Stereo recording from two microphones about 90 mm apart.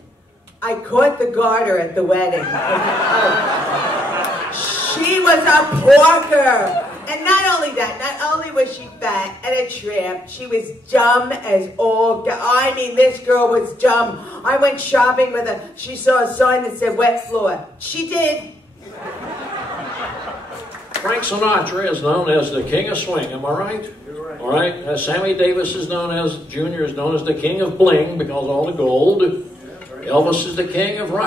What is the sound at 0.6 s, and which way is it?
Speech, 20° left (ahead or behind).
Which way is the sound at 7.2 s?
20° left (ahead or behind).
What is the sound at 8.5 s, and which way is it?
Speech, 20° left (ahead or behind).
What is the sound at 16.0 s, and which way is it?
A man's voice, 20° left (ahead or behind).